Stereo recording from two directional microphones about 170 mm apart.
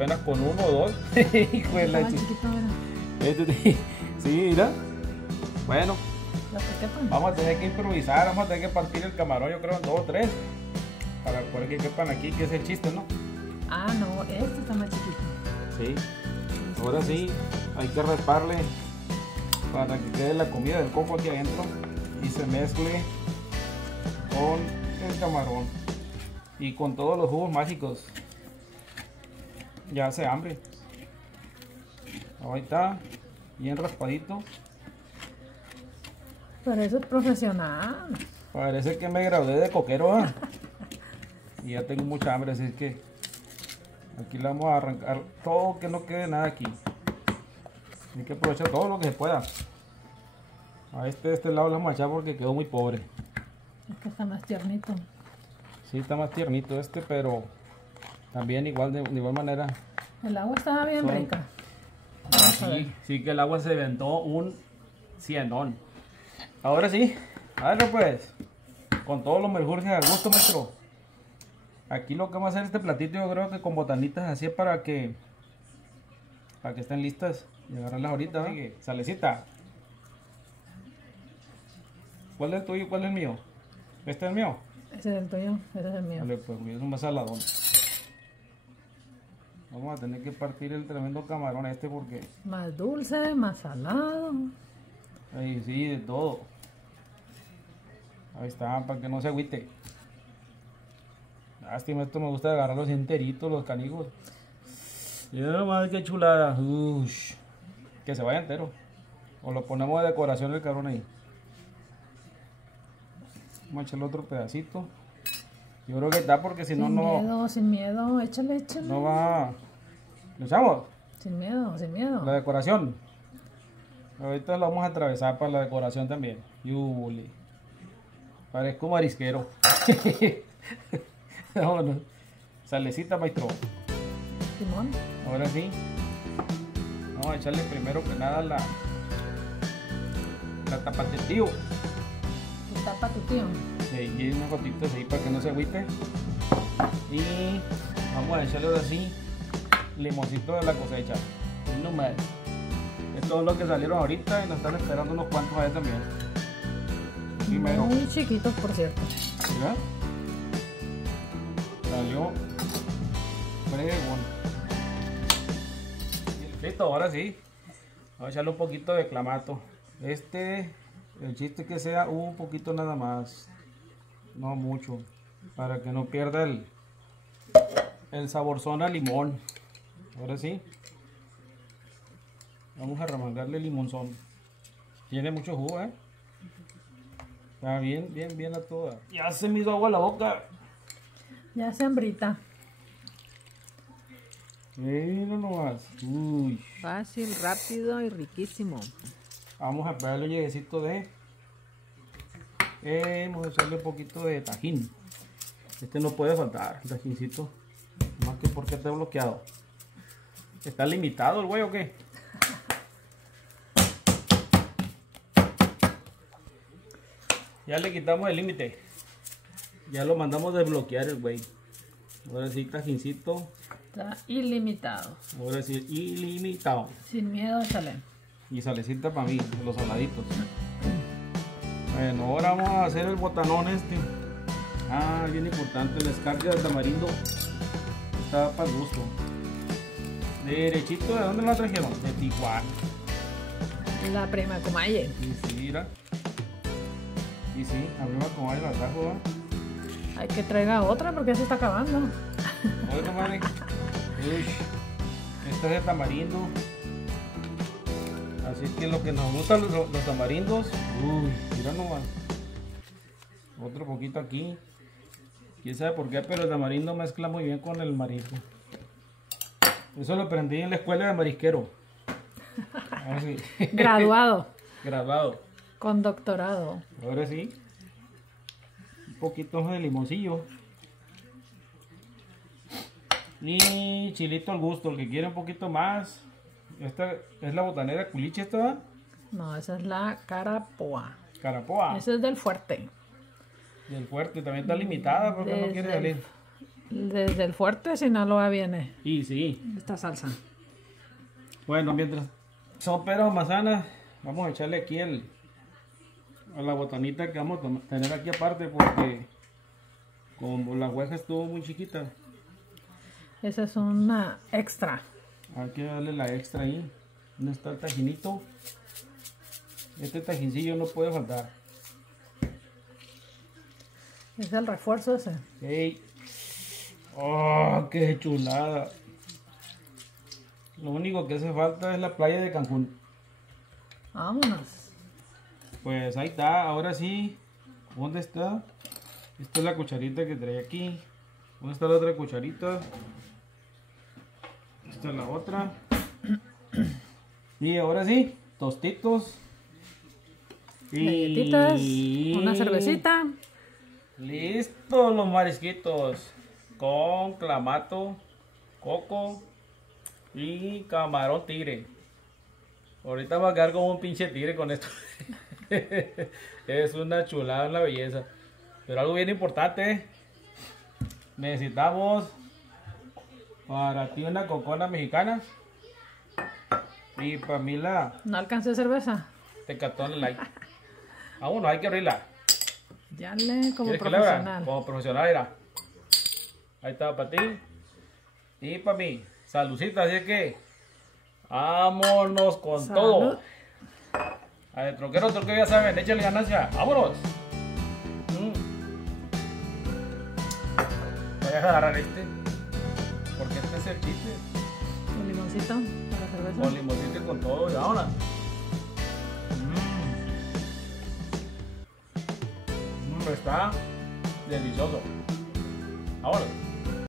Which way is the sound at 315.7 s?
10° right (ahead or behind).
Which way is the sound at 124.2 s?
10° right (ahead or behind).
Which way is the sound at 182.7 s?
15° left (ahead or behind).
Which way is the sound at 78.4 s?
15° right (ahead or behind).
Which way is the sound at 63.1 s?
15° right (ahead or behind).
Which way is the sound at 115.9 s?
20° right (ahead or behind).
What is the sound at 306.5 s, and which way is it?
A man's voice, 10° left (ahead or behind).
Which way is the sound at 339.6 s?
Centre (ahead or behind).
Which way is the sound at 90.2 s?
15° right (ahead or behind).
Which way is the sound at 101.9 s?
15° right (ahead or behind).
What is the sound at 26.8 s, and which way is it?
Speech, 10° right (ahead or behind).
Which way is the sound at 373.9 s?
20° right (ahead or behind).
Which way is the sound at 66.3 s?
10° right (ahead or behind).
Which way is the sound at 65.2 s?
10° right (ahead or behind).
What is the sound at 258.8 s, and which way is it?
Speech, centre (ahead or behind).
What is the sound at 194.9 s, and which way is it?
Speech, 15° left (ahead or behind).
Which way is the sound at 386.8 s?
10° left (ahead or behind).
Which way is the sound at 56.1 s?
25° right (ahead or behind).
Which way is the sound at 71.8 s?
15° right (ahead or behind).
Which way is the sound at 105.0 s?
30° right (ahead or behind).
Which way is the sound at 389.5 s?
5° right (ahead or behind).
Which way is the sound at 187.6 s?
5° right (ahead or behind).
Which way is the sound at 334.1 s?
15° left (ahead or behind).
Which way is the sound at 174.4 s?
10° right (ahead or behind).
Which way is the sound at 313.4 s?
10° left (ahead or behind).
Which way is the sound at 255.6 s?
Centre (ahead or behind).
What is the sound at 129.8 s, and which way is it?
Speech, 20° right (ahead or behind).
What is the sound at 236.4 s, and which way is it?
Speech, 20° left (ahead or behind).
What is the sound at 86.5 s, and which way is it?
Speech, 10° right (ahead or behind).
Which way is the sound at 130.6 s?
15° right (ahead or behind).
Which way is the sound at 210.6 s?
10° right (ahead or behind).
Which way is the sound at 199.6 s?
25° right (ahead or behind).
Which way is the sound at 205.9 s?
5° right (ahead or behind).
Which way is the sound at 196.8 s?
5° left (ahead or behind).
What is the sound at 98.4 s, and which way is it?
A man's voice, 15° right (ahead or behind).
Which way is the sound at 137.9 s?
10° right (ahead or behind).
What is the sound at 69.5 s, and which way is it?
Speech, 20° right (ahead or behind).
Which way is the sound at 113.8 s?
20° right (ahead or behind).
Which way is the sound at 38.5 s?
20° right (ahead or behind).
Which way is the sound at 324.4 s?
15° left (ahead or behind).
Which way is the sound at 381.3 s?
Centre (ahead or behind).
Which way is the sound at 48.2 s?
15° right (ahead or behind).